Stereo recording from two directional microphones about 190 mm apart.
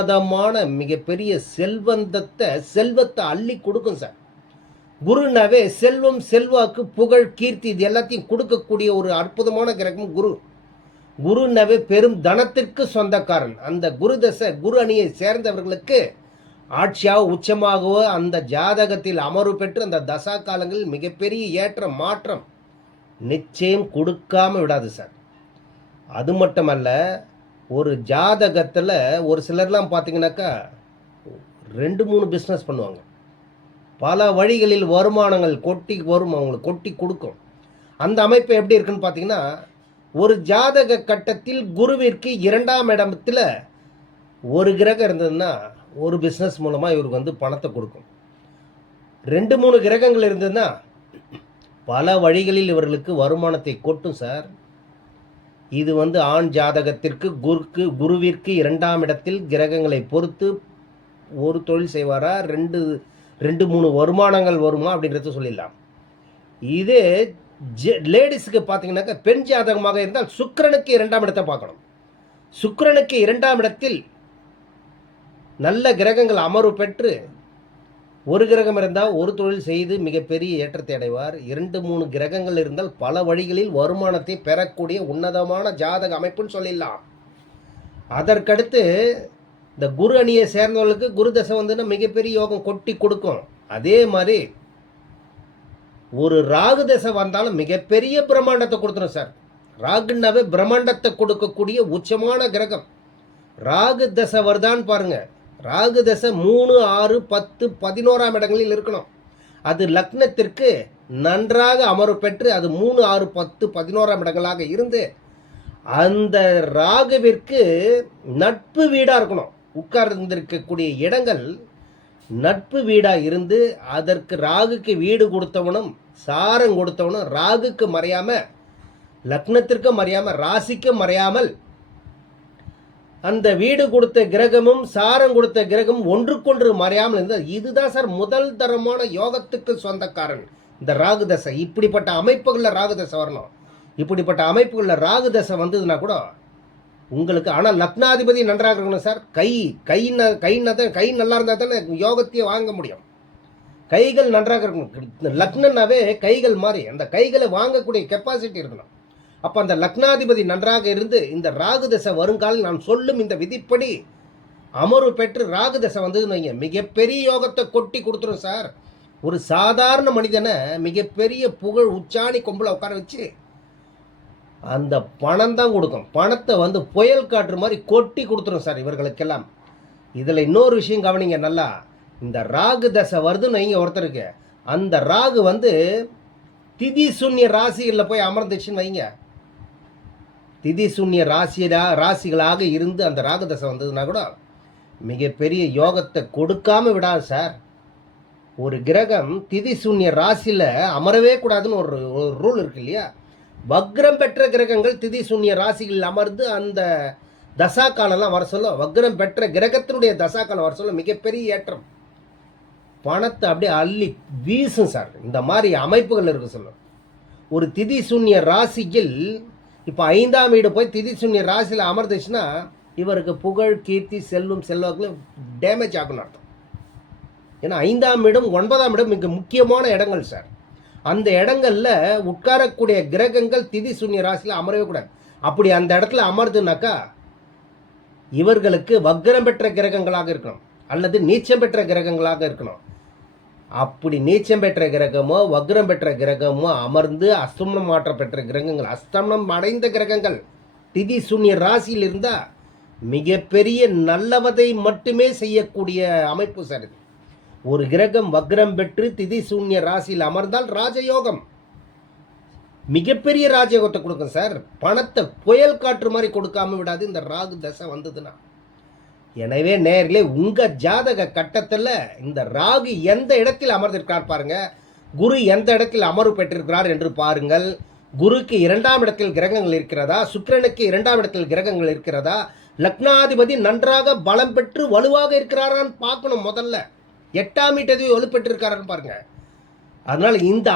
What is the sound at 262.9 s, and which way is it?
Speech, 35° left (ahead or behind).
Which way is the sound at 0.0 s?
30° left (ahead or behind).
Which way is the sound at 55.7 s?
35° left (ahead or behind).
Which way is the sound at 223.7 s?
30° left (ahead or behind).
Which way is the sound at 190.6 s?
35° left (ahead or behind).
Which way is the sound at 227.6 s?
30° left (ahead or behind).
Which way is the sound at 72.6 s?
30° left (ahead or behind).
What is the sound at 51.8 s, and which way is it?
Speech, 35° left (ahead or behind).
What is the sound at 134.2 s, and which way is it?
Speech, 35° left (ahead or behind).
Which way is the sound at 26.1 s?
30° left (ahead or behind).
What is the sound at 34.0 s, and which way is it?
Speech, 30° left (ahead or behind).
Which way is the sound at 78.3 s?
30° left (ahead or behind).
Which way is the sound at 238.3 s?
35° left (ahead or behind).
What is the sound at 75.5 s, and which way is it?
A man's voice, 35° left (ahead or behind).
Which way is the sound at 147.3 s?
30° left (ahead or behind).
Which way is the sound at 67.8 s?
35° left (ahead or behind).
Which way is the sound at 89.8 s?
35° left (ahead or behind).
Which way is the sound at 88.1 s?
35° left (ahead or behind).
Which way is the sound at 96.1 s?
35° left (ahead or behind).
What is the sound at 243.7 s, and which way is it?
Speech, 35° left (ahead or behind).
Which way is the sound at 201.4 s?
30° left (ahead or behind).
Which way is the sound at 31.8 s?
30° left (ahead or behind).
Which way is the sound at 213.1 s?
35° left (ahead or behind).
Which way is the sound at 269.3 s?
35° left (ahead or behind).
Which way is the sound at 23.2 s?
35° left (ahead or behind).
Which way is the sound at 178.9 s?
35° left (ahead or behind).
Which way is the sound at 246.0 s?
35° left (ahead or behind).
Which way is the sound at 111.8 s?
30° left (ahead or behind).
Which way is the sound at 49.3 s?
30° left (ahead or behind).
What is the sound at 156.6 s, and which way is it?
Speech, 35° left (ahead or behind).